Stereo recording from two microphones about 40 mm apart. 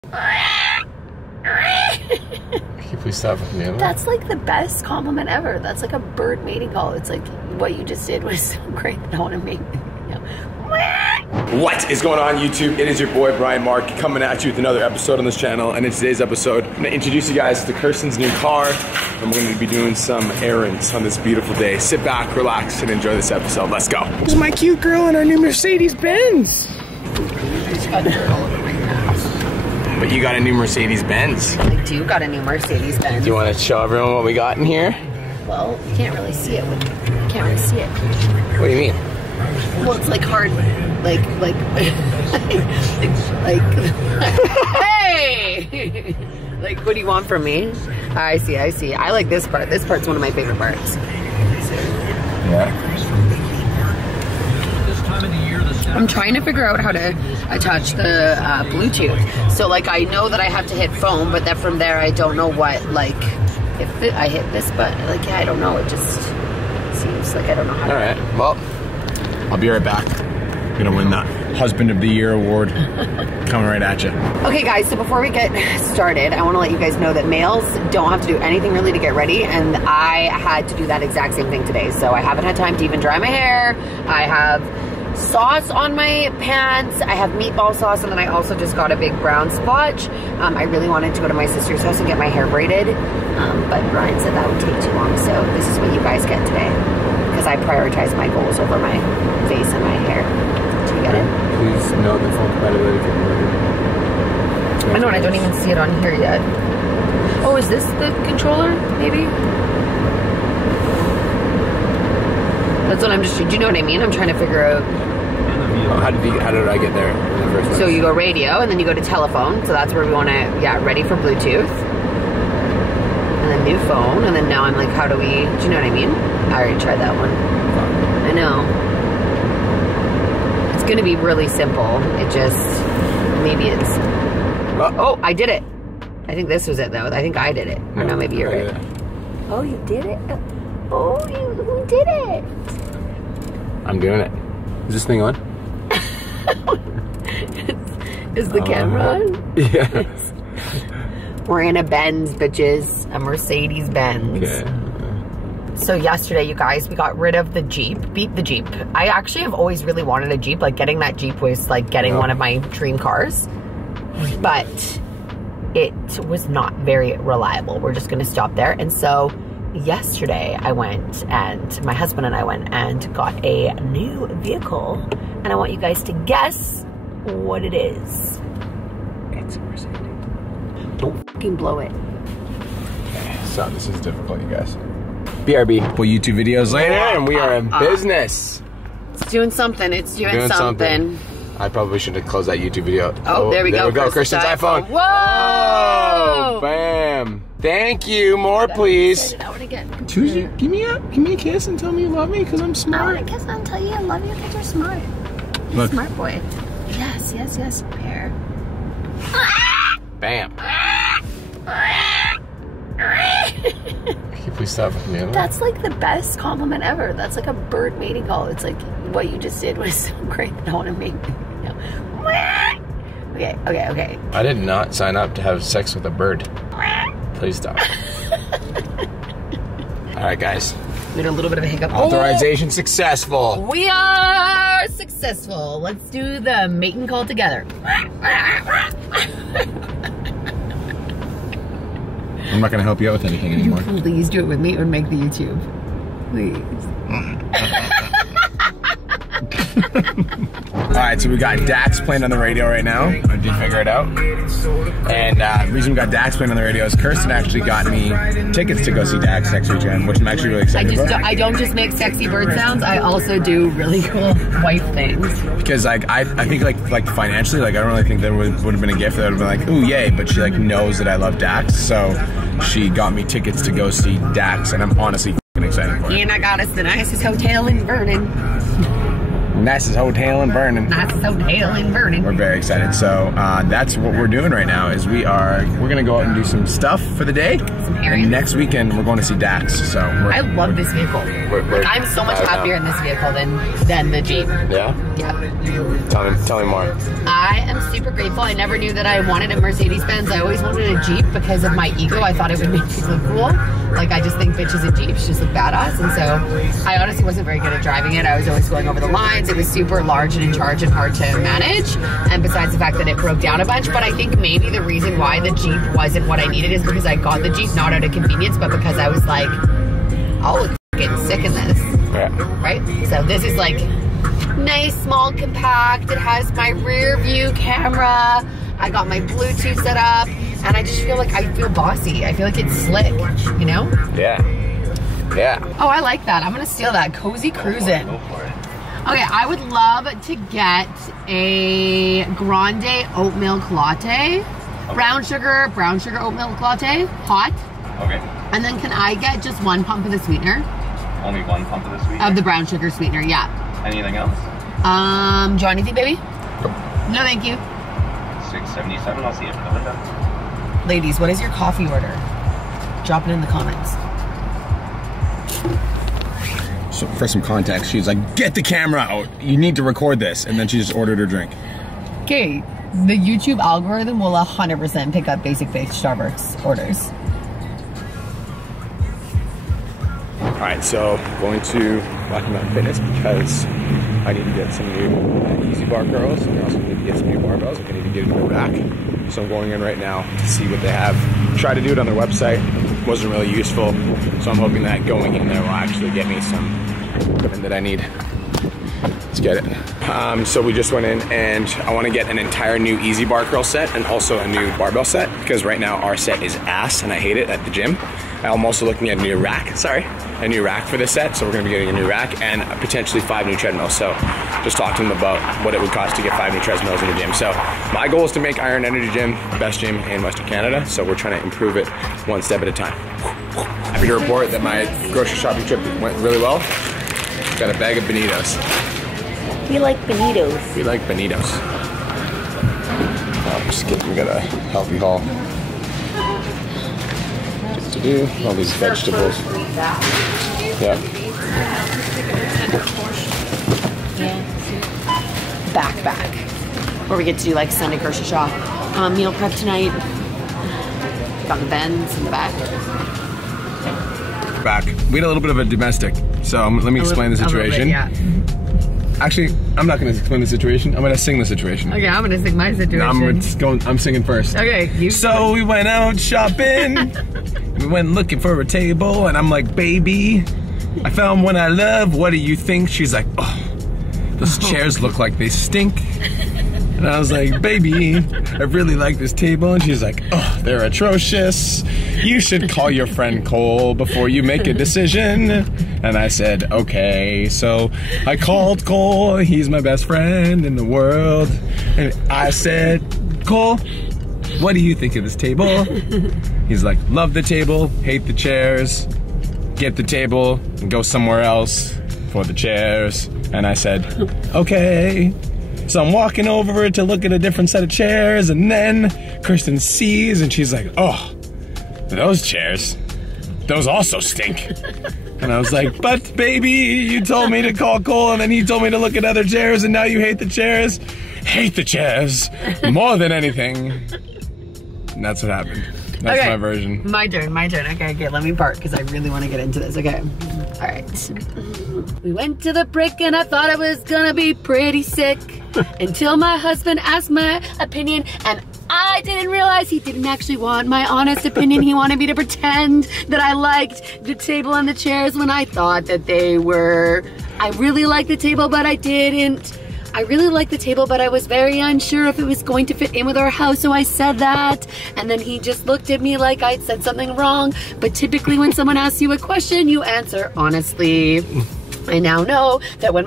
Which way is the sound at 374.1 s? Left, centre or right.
Right.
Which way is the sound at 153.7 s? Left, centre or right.
Right.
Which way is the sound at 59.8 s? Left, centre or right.
Centre.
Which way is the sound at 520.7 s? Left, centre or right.
Centre.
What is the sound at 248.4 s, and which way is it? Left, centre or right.
Turkey, right.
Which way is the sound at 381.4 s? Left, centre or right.
Right.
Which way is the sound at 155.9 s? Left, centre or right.
Right.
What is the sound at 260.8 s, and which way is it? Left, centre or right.
Speech, right.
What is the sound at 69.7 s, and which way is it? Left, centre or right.
Speech, centre.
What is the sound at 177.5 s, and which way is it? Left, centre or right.
Speech, right.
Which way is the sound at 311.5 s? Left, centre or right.
Centre.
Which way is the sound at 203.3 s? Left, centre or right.
Right.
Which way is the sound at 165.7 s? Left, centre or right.
Right.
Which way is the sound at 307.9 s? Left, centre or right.
Centre.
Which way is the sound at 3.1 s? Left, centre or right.
Centre.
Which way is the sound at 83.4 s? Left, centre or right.
Right.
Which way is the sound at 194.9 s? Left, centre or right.
Left.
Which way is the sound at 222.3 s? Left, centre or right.
Right.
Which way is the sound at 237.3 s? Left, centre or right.
Right.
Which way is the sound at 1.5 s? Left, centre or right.
Right.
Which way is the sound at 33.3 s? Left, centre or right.
Centre.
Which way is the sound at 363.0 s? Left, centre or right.
Centre.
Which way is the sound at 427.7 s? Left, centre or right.
Centre.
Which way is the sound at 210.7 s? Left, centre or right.
Left.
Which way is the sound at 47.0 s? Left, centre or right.
Left.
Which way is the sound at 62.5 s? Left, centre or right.
Left.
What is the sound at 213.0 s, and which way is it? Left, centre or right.
Cat, right.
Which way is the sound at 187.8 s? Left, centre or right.
Left.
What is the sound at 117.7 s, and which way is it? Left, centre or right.
Speech, right.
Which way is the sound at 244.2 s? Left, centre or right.
Right.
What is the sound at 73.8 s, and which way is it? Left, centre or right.
Speech, centre.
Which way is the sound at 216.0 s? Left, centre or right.
Right.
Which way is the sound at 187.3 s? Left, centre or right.
Left.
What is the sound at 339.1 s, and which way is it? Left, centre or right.
Speech, centre.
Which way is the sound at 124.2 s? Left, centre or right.
Right.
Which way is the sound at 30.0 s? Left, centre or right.
Centre.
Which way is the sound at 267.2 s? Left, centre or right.
Centre.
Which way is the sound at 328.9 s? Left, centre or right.
Centre.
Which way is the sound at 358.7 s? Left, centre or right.
Centre.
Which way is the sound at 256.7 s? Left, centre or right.
Left.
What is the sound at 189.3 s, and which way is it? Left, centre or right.
Speech, left.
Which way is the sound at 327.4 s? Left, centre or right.
Centre.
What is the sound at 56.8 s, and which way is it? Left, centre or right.
Speech, left.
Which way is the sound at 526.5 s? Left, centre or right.
Centre.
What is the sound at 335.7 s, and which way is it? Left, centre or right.
Speech, centre.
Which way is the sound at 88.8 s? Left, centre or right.
Right.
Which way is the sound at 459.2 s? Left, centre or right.
Centre.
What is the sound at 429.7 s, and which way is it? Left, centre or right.
Speech, centre.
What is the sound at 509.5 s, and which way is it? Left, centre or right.
Speech, centre.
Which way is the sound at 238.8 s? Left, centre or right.
Centre.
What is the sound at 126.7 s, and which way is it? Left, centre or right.
Speech, right.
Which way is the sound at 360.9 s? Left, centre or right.
Centre.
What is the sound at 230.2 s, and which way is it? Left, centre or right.
Speech, centre.